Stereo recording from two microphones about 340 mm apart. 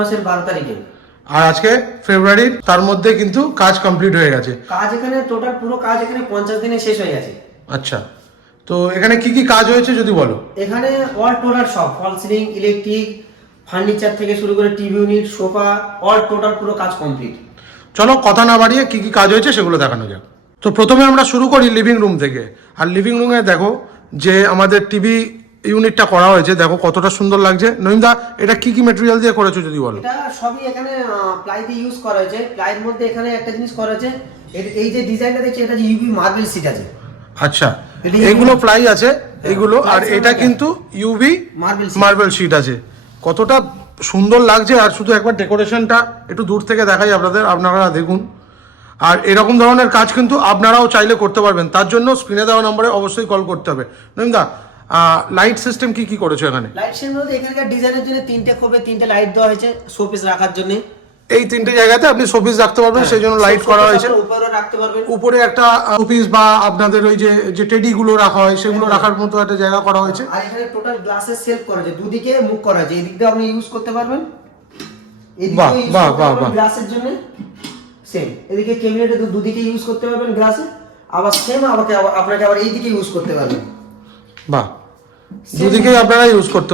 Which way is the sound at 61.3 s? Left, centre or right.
Centre.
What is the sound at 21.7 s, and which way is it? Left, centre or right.
A man's voice, centre.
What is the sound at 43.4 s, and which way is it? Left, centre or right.
A man's voice, centre.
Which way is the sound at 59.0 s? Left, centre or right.
Centre.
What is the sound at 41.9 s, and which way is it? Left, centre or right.
A man's voice, centre.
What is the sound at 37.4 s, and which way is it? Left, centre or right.
A man's voice, centre.